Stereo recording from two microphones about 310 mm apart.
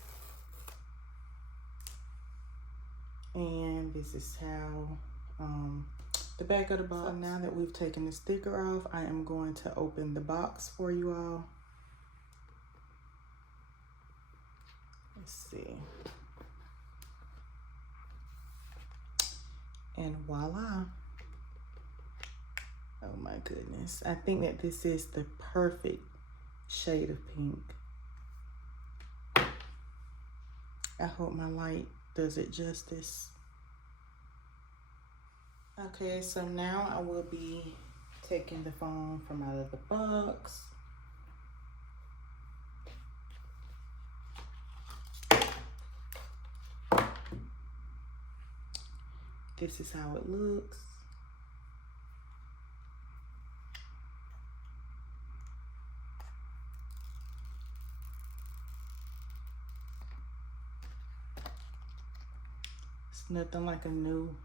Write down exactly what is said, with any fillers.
And this is how um, the back of the box. So now that we've taken the sticker off, I am going to open the box for you all. Let's see. And voila. Oh my goodness. I think that this is the perfect shade of pink. I hope my light does it justice. Okay, so now I will be taking the phone from out of the box. This is how it looks. It's nothing like a new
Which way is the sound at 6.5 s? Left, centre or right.
Centre.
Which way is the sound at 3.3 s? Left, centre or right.
Centre.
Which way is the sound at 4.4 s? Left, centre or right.
Centre.